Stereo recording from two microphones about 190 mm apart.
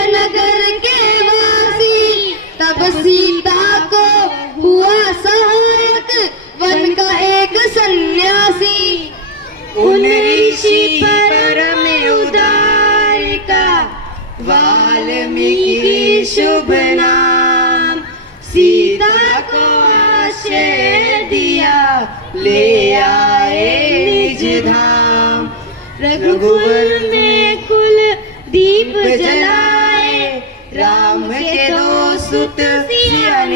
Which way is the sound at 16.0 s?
65° right (ahead or behind).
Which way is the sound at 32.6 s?
70° right (ahead or behind).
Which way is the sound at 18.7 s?
70° right (ahead or behind).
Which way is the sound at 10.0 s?
70° right (ahead or behind).